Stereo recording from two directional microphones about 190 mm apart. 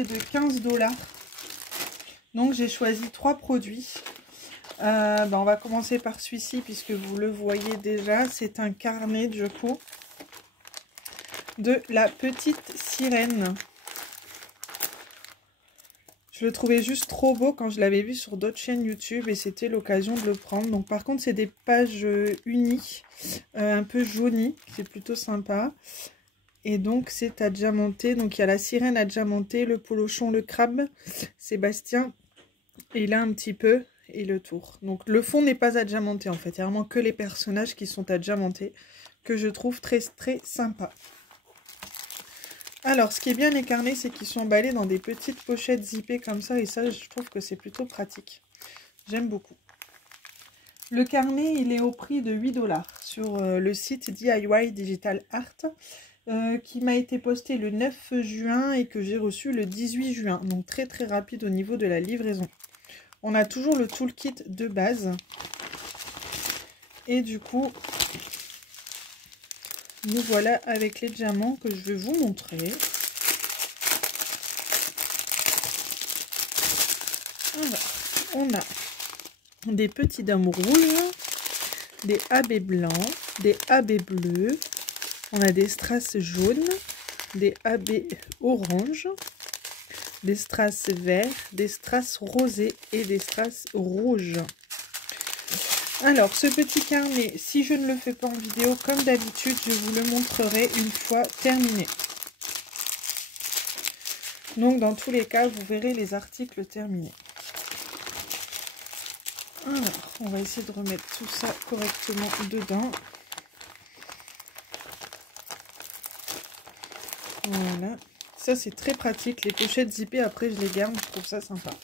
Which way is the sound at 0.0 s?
55° left (ahead or behind).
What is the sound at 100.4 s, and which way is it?
Speech, 45° left (ahead or behind).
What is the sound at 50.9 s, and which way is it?
Speech, 40° left (ahead or behind).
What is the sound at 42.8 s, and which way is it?
Speech, 45° left (ahead or behind).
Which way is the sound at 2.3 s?
45° left (ahead or behind).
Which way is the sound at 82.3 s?
50° left (ahead or behind).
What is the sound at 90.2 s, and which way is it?
Speech, 45° left (ahead or behind).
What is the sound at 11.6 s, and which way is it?
Speech, 45° left (ahead or behind).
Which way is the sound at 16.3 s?
45° left (ahead or behind).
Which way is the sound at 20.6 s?
45° left (ahead or behind).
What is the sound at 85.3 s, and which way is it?
Speech, 45° left (ahead or behind).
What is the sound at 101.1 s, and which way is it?
Speech, 60° left (ahead or behind).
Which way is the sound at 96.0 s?
45° left (ahead or behind).